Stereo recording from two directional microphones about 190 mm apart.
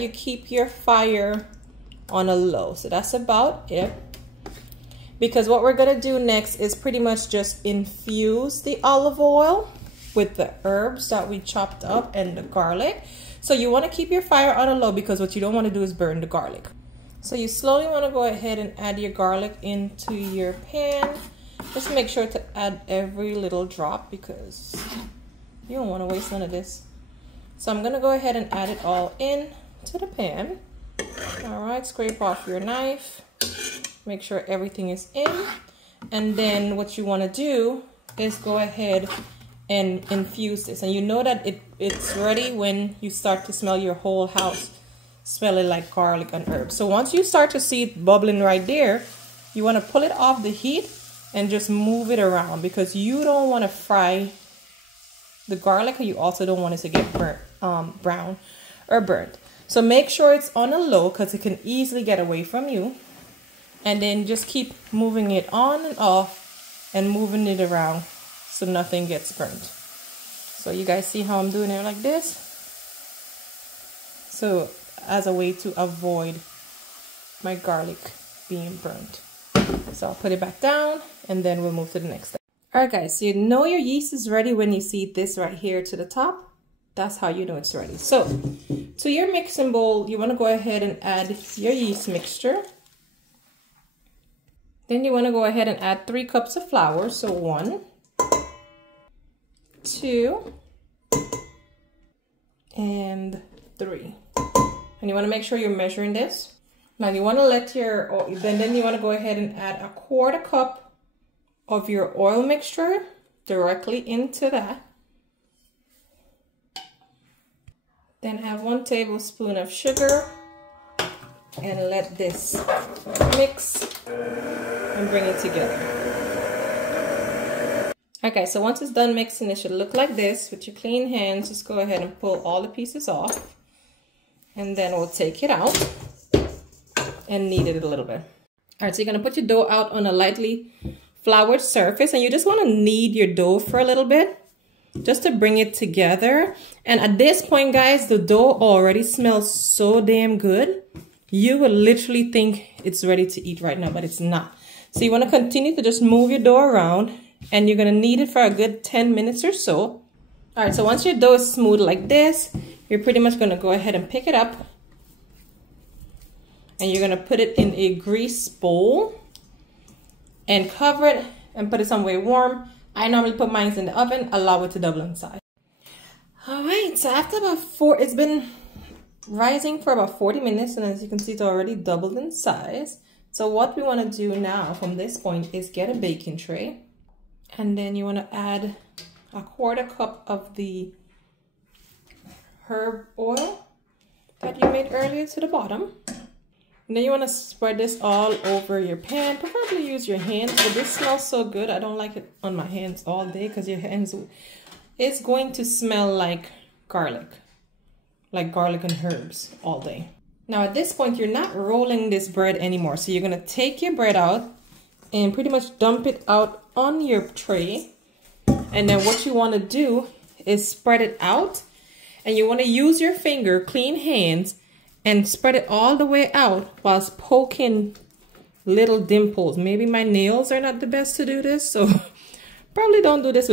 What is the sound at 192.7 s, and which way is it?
Speech, 40° right (ahead or behind).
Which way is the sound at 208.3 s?
35° right (ahead or behind).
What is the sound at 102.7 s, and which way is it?
Speech, 35° right (ahead or behind).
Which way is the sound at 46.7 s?
30° right (ahead or behind).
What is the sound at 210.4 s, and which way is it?
Speech, 35° right (ahead or behind).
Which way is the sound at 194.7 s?
35° right (ahead or behind).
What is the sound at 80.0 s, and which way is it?
Speech, 35° right (ahead or behind).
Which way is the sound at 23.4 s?
30° right (ahead or behind).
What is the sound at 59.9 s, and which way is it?
Speech, 35° right (ahead or behind).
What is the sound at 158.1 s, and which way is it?
Speech, 30° right (ahead or behind).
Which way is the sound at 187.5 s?
35° right (ahead or behind).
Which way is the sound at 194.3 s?
35° right (ahead or behind).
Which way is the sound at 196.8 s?
35° right (ahead or behind).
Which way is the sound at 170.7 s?
30° right (ahead or behind).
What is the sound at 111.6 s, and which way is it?
Speech, 40° right (ahead or behind).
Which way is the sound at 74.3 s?
35° right (ahead or behind).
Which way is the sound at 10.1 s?
35° right (ahead or behind).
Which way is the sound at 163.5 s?
35° right (ahead or behind).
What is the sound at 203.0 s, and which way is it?
Speech, 45° right (ahead or behind).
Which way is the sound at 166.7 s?
35° right (ahead or behind).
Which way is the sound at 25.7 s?
35° right (ahead or behind).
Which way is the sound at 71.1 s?
30° right (ahead or behind).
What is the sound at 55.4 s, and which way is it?
Speech, 35° right (ahead or behind).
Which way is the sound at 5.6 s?
20° right (ahead or behind).